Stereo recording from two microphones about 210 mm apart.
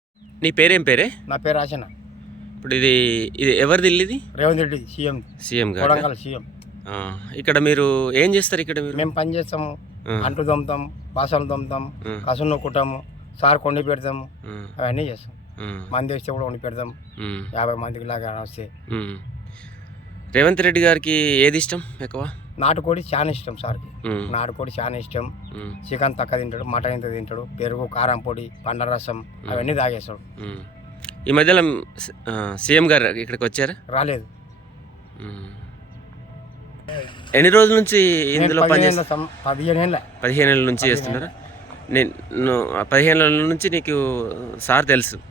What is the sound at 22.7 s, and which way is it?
Speech, 30° left (ahead or behind).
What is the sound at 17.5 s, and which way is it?
Speech, 30° left (ahead or behind).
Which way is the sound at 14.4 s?
5° left (ahead or behind).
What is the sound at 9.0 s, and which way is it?
Speech, 30° left (ahead or behind).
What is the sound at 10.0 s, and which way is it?
A man's voice, 5° left (ahead or behind).